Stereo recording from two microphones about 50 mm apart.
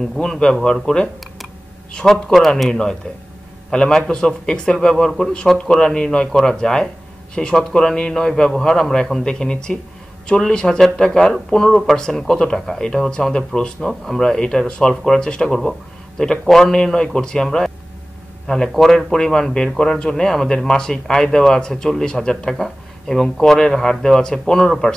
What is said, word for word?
গুণ ব্যবহার করে শতকরা নির্ণয় দেয়। তাহলে মাইক্রোসফট এক্সেল ব্যবহার করে শতকরা নির্ণয় করা যায়। সেই শতকরা নির্ণয় ব্যবহার আমরা এখন দেখে নিচ্ছি। চল্লিশ হাজার টাকার পনেরো পার্সেন্ট কত টাকা, এটা হচ্ছে আমাদের প্রশ্ন। আমরা এটা সলভ করার চেষ্টা করব। তো এটা কর নির্ণয় করছি আমরা। তাহলে করের পরিমাণ বের করার জন্য আমাদের মাসিক আয় দেওয়া আছে চল্লিশ হাজার টাকা এবং করের হার দেওয়া আছে পনেরো পার্সেন্ট।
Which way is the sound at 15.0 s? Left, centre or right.
Centre.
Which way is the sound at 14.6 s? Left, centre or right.
Left.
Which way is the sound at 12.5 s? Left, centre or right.
Centre.